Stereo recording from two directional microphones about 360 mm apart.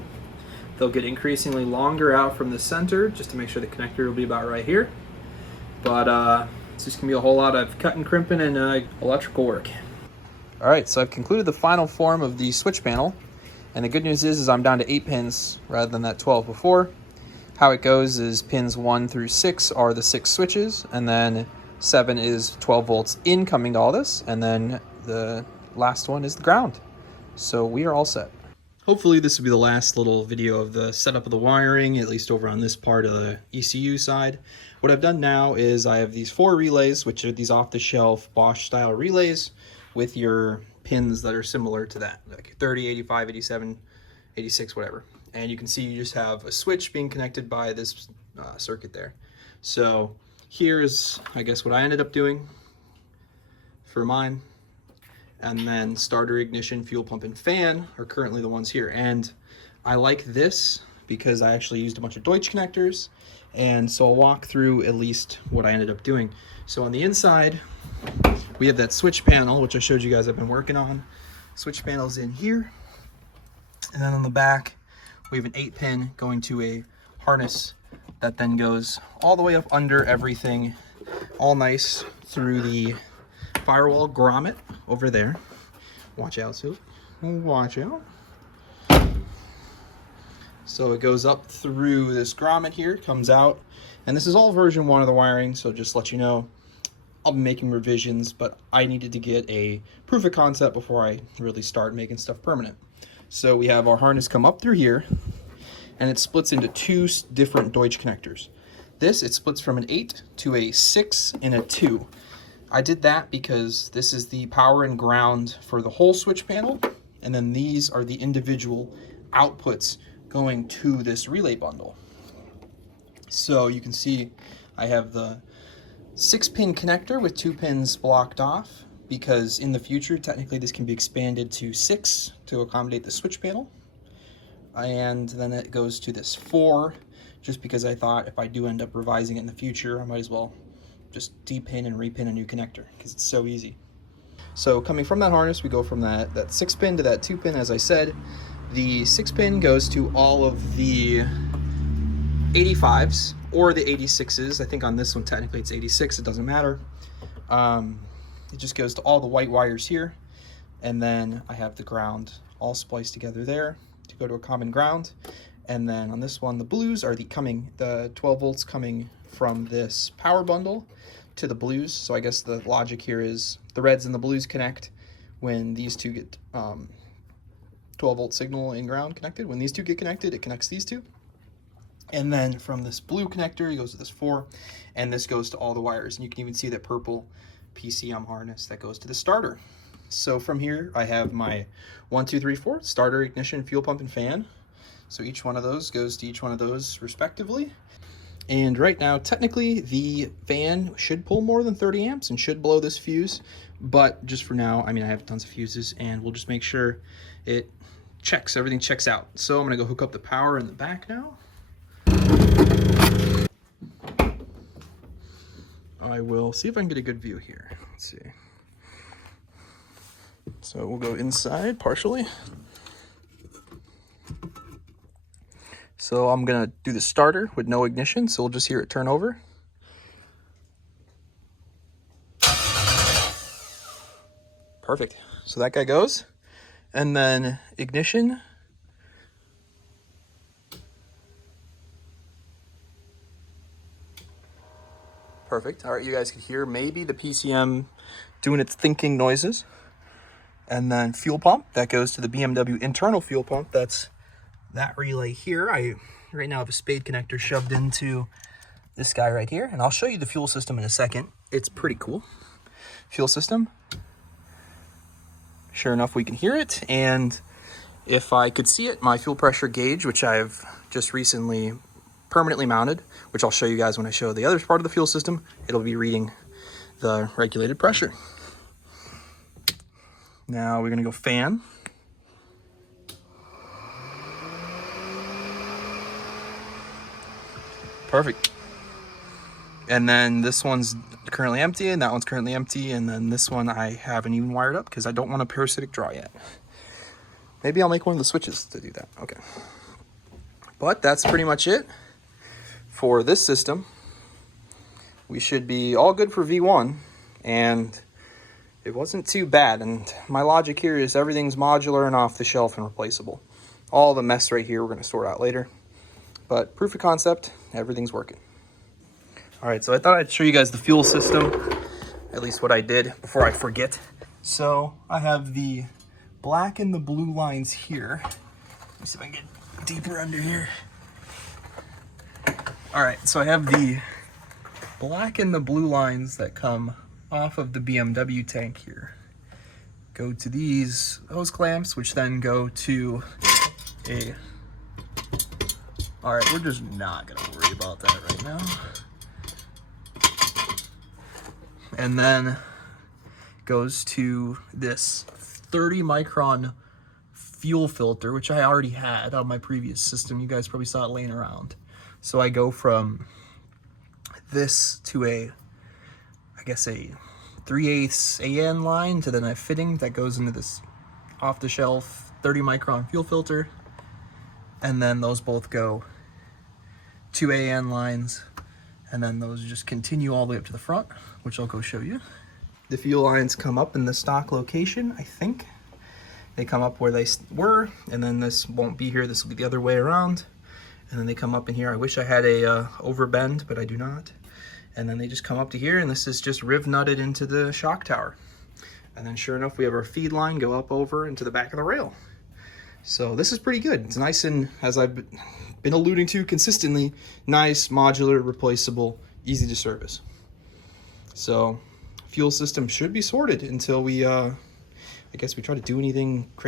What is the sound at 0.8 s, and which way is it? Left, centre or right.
Speech, centre.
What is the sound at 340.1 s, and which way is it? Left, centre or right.
Speech, centre.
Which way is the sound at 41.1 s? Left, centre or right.
Centre.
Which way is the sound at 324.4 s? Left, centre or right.
Centre.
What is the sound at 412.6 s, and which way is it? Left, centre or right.
Speech, centre.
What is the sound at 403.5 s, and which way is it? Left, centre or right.
Speech, centre.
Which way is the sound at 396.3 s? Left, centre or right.
Centre.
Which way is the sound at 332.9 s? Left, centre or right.
Centre.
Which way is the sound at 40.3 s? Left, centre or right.
Right.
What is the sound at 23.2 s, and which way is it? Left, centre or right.
Speech, centre.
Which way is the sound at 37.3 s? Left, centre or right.
Centre.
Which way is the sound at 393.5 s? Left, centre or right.
Centre.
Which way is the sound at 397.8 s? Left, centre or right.
Centre.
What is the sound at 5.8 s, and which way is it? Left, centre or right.
Speech, centre.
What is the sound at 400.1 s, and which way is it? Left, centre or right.
Speech, centre.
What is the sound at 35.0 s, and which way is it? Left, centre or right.
Speech, centre.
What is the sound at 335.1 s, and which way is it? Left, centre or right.
Speech, centre.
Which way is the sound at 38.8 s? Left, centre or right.
Left.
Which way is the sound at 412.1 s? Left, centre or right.
Centre.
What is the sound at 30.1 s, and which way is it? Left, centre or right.
Speech, centre.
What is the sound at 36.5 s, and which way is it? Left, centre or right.
Speech, left.